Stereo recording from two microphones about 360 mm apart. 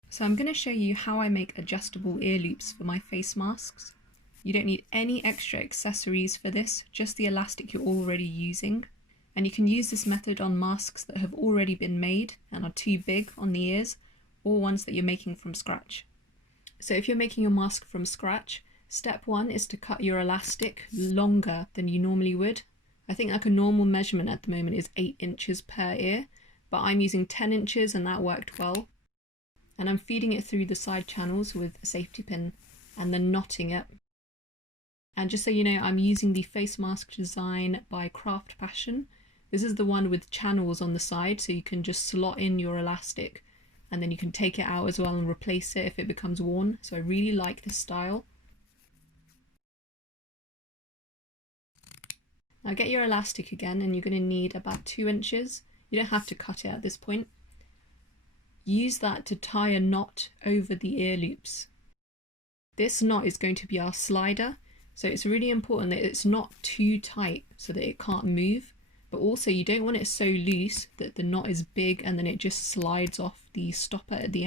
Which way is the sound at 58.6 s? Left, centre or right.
Centre.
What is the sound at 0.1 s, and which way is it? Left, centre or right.
Speech, centre.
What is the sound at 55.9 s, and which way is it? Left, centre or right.
Speech, centre.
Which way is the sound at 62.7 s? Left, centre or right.
Centre.